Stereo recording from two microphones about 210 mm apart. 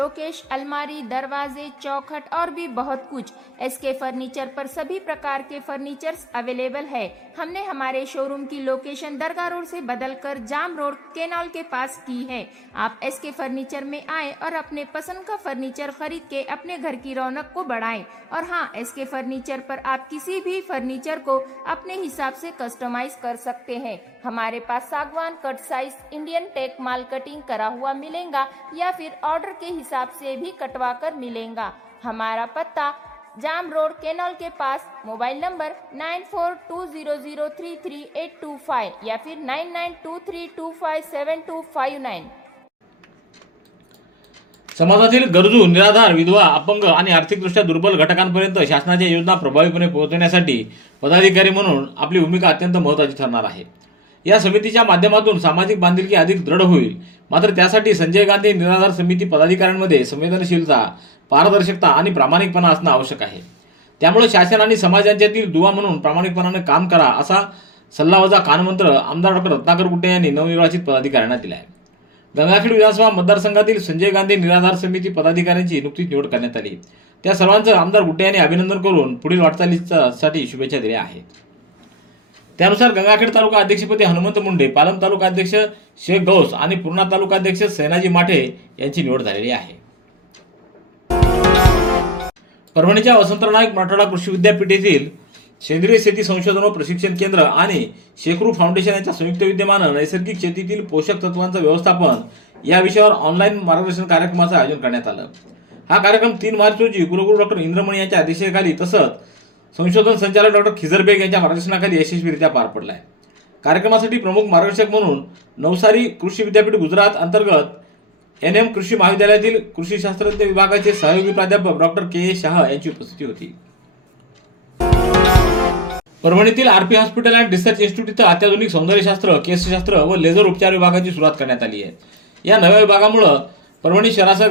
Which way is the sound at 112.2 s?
50° right (ahead or behind).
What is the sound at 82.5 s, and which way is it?
Speech, 45° right (ahead or behind).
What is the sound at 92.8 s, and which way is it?
Speech, 45° right (ahead or behind).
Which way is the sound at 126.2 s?
50° right (ahead or behind).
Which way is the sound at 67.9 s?
45° right (ahead or behind).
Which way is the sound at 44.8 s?
45° right (ahead or behind).